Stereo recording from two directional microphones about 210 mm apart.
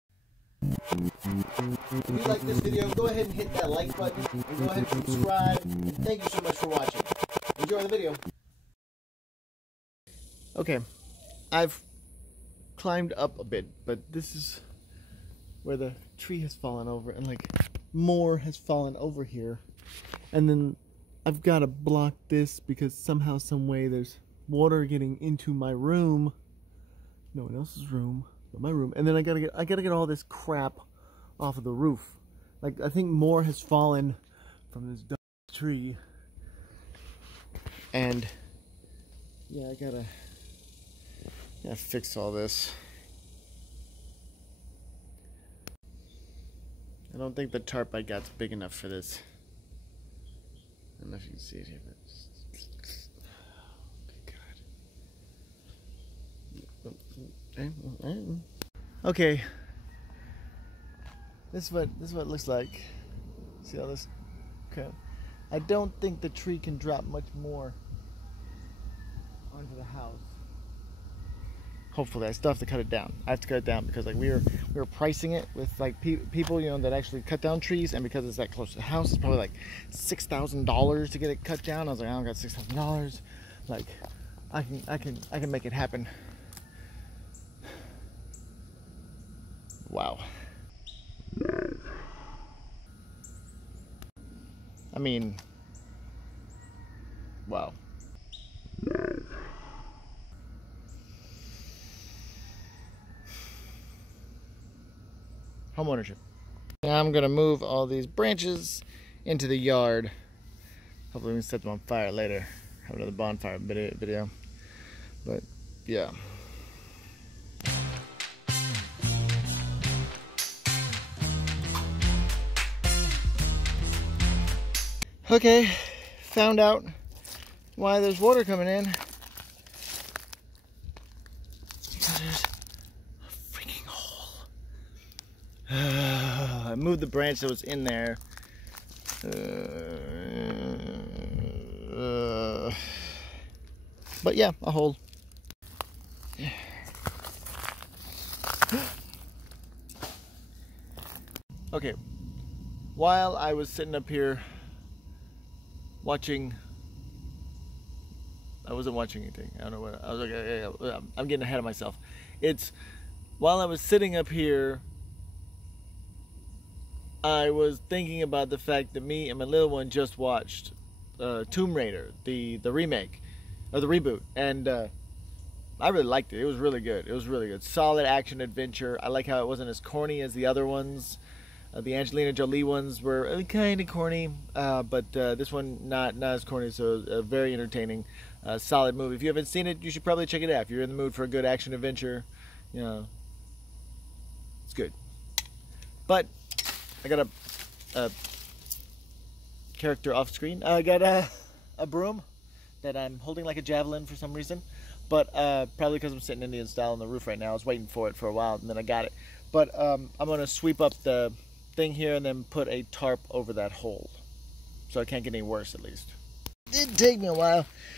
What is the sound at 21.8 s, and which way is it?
Speech, 50° right (ahead or behind).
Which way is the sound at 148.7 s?
5° right (ahead or behind).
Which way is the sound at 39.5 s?
45° left (ahead or behind).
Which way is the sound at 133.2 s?
Centre (ahead or behind).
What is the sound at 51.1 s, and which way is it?
Speech, 20° right (ahead or behind).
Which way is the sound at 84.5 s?
5° right (ahead or behind).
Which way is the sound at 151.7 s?
5° right (ahead or behind).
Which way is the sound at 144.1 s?
Centre (ahead or behind).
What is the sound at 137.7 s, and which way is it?
Walk, 5° right (ahead or behind).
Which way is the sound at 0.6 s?
Centre (ahead or behind).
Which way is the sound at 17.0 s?
35° left (ahead or behind).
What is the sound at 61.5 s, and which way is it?
Speech, 20° left (ahead or behind).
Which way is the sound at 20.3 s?
55° right (ahead or behind).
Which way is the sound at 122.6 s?
Centre (ahead or behind).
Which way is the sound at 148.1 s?
10° left (ahead or behind).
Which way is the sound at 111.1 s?
Centre (ahead or behind).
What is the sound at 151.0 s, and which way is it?
Biting, 15° right (ahead or behind).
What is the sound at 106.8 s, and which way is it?
Speech, centre (ahead or behind).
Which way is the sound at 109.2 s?
Centre (ahead or behind).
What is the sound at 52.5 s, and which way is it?
Biting, 15° right (ahead or behind).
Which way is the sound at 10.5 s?
Centre (ahead or behind).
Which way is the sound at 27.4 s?
40° right (ahead or behind).